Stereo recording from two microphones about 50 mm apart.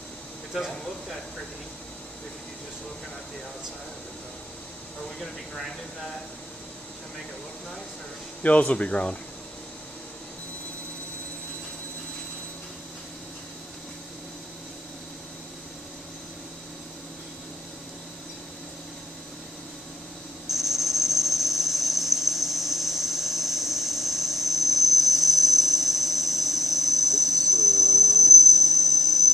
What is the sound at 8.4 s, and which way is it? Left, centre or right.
Speech, left.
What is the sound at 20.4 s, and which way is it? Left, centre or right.
Cricket, centre.